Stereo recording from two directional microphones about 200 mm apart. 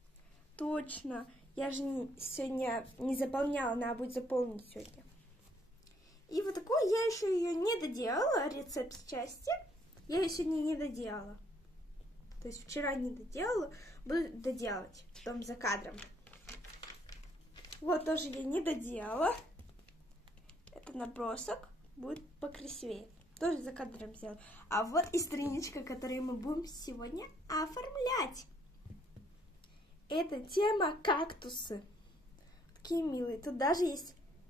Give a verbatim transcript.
Точно, я же не, сегодня не заполняла, надо будет заполнить сегодня. И вот такую я еще ее не доделала, рецепт счастья. Я ее сегодня не доделала. То есть вчера не доделала, буду доделать потом за кадром. Вот тоже я не доделала. Это набросок, будет покрасивее. Тоже за кадром сделала. А вот и страничка, которую мы будем сегодня оформлять. Это тема кактусы. Такие милые. Тут даже есть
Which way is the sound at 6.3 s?
20° left (ahead or behind).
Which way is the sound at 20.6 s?
5° left (ahead or behind).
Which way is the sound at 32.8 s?
20° left (ahead or behind).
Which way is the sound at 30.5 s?
25° left (ahead or behind).